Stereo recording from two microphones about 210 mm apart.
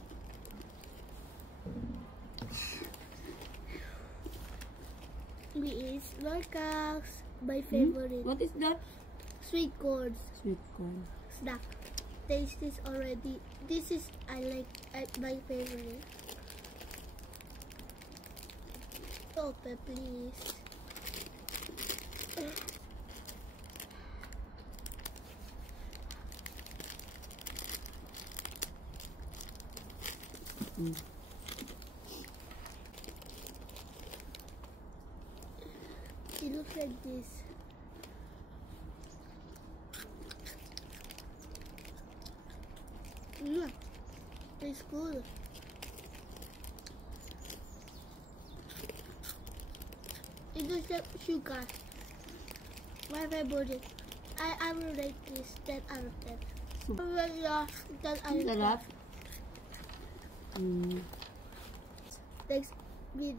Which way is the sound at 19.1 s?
Centre (ahead or behind).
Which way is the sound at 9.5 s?
5° left (ahead or behind).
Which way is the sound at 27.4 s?
40° left (ahead or behind).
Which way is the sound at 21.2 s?
40° left (ahead or behind).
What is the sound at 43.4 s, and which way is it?
A child's voice, centre (ahead or behind).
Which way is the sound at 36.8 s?
40° left (ahead or behind).